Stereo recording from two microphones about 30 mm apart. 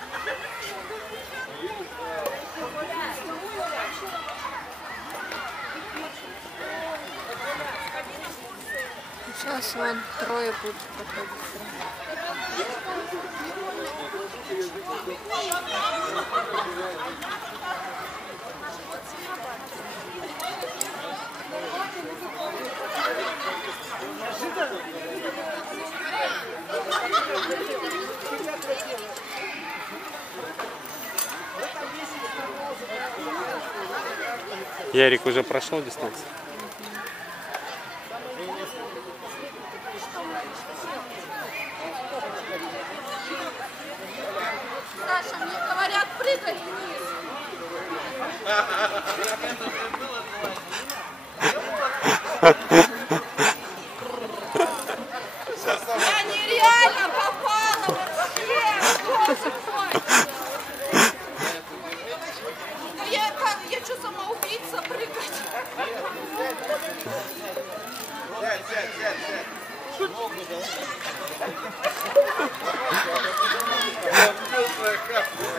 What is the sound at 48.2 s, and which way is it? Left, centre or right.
Chatter, left.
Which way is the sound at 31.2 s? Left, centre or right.
Right.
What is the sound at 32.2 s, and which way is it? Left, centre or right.
Run, right.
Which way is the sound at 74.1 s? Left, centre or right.
Left.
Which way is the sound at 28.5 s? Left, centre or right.
Right.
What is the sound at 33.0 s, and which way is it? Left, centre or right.
Chatter, centre.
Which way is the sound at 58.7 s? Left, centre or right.
Centre.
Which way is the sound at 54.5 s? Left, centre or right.
Centre.